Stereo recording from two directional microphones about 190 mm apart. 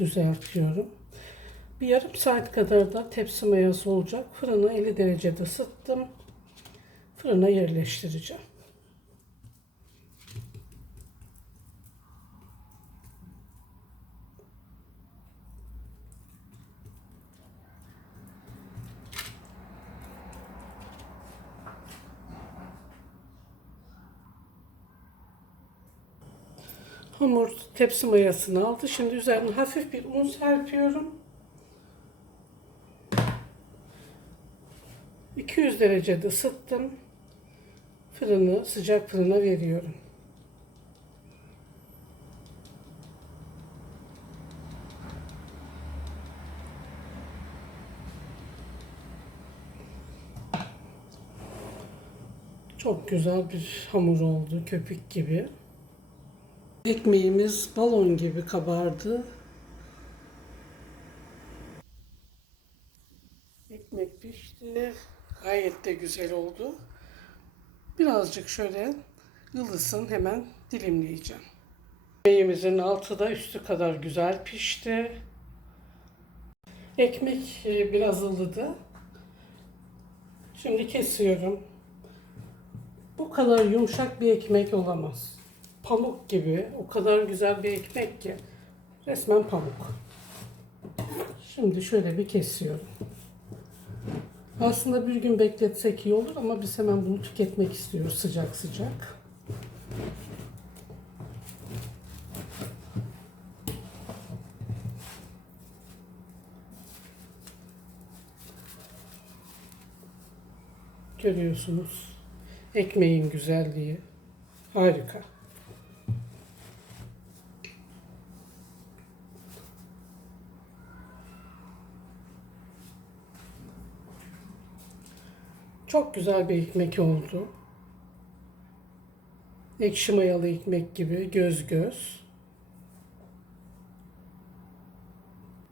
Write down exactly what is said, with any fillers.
düzeltiyorum. Bir yarım saat kadar da tepsi mayası olacak. Fırını elli derecede ısıttım. Fırına yerleştireceğim. Hamur tepsi mayasını aldı. Şimdi üzerine hafif bir un serpiyorum. iki yüz derecede ısıttım. Fırını, sıcak fırına veriyorum. Çok güzel bir hamur oldu, köpük gibi. Ekmeğimiz balon gibi kabardı. Ekmek pişti. Gayet de güzel oldu. Birazcık şöyle ılısın, hemen dilimleyeceğim. Ekmeğimizin altı da üstü kadar güzel pişti. Ekmek biraz ılıdı. Şimdi kesiyorum. Bu kadar yumuşak bir ekmek olamaz. Pamuk gibi, o kadar güzel bir ekmek ki. Resmen pamuk. Şimdi şöyle bir kesiyorum. Aslında bir gün bekletsek iyi olur ama biz hemen bunu tüketmek istiyoruz sıcak sıcak. Görüyorsunuz ekmeğin güzelliği. Harika. Çok güzel bir ekmek oldu. Ekşi mayalı ekmek gibi göz göz.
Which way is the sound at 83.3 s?
20° right (ahead or behind).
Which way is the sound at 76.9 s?
45° right (ahead or behind).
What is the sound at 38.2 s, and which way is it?
Speech, 45° right (ahead or behind).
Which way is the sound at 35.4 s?
45° right (ahead or behind).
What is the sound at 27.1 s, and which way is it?
Speech, 45° right (ahead or behind).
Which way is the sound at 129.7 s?
45° right (ahead or behind).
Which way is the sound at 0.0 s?
40° right (ahead or behind).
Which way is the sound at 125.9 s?
30° right (ahead or behind).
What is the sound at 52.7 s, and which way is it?
Speech, 45° right (ahead or behind).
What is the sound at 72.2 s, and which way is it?
Speech, 5° right (ahead or behind).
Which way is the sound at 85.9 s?
40° right (ahead or behind).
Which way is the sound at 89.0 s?
40° right (ahead or behind).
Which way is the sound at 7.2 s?
35° right (ahead or behind).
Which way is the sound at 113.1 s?
45° right (ahead or behind).